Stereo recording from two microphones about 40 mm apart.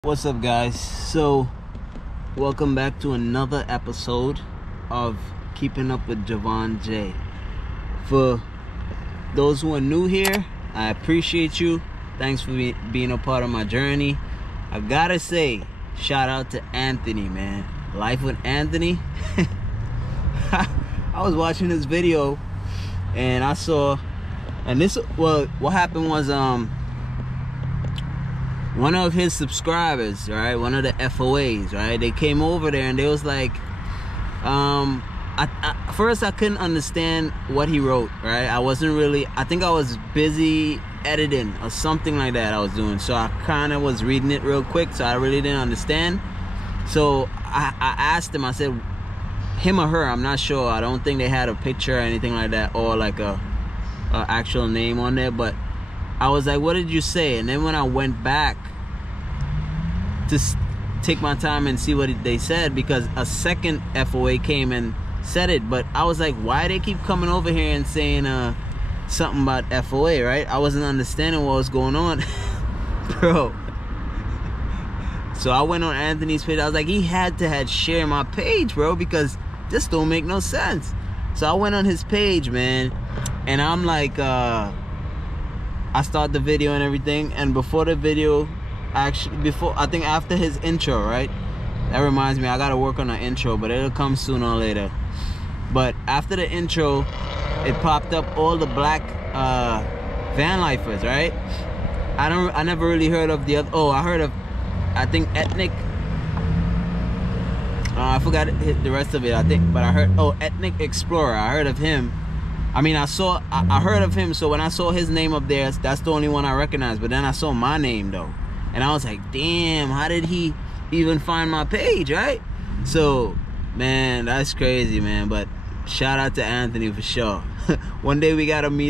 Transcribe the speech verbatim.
What's up, guys? So welcome back to another episode of Keeping Up with Javon J. For those who are new here, I appreciate you. Thanks for be being a part of my journey. I gotta say, shout out to Anthony, man. Life with Anthony. I was watching this video and I saw, and this, well, what happened was um one of his subscribers, right, one of the F O As, right, they came over there and they was like, um, I, I, first I couldn't understand what he wrote, right, I wasn't really, I think I was busy editing or something like that I was doing, so I kind of was reading it real quick, so I really didn't understand, so I, I asked him, I said, him or her, I'm not sure, I don't think they had a picture or anything like that, or like a, a actual name on there, but I was like, what did you say? And then when I went back to take my time and see what they said, because a second F O A came and said it, but I was like, why they keep coming over here and saying uh, something about F O A, right? I wasn't understanding what was going on, bro. So I went on Anthony's page. I was like, he had to have shared my page, bro, because this don't make no sense. So I went on his page, man, and I'm like, uh, I start the video and everything, and before the video, actually, before, I think after his intro, right? That reminds me, I gotta work on the intro, but it'll come sooner or later. But after the intro, it popped up all the black uh, van lifers, right? I don't, I never really heard of the other. Oh, I heard of, I think Ethnic. Uh, I forgot the rest of it, I think, but I heard, oh, Ethnic Explorer. I heard of him. I mean, I saw, I, I heard of him, so when I saw his name up there, that's the only one I recognized. But then I saw my name, though. And I was like, damn, how did he even find my page, right? So, man, that's crazy, man. But shout out to Anthony for sure. One day we got to meet.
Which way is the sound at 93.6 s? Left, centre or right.
Right.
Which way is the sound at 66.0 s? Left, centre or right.
Centre.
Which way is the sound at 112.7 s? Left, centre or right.
Centre.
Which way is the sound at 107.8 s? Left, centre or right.
Centre.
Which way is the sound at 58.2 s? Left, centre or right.
Right.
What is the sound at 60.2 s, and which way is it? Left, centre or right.
Speech, right.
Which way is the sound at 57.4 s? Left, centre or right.
Centre.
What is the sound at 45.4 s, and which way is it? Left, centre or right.
Speech, right.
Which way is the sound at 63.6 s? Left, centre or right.
Right.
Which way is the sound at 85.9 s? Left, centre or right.
Centre.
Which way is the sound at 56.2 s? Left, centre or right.
Right.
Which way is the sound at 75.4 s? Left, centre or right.
Centre.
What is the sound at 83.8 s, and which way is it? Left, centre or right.
Speech, centre.